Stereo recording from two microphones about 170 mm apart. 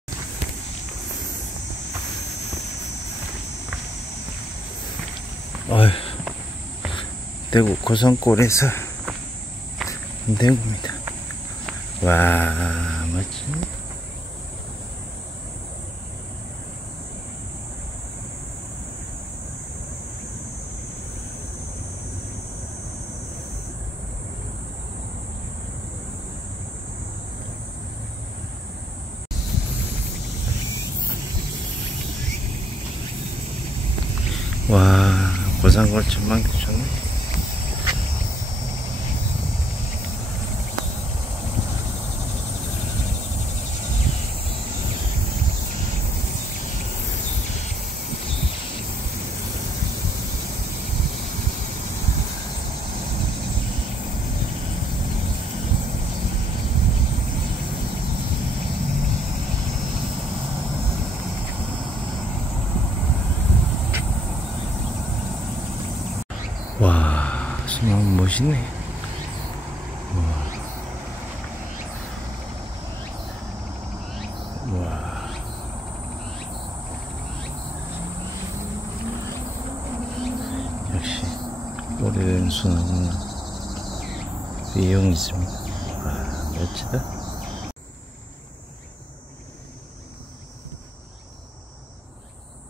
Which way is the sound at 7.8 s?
25° left (ahead or behind).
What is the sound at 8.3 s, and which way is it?
Mantra, 15° left (ahead or behind).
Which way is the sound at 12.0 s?
10° left (ahead or behind).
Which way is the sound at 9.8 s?
25° left (ahead or behind).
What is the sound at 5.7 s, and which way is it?
Speech, 35° left (ahead or behind).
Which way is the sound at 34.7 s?
Centre (ahead or behind).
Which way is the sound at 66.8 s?
10° left (ahead or behind).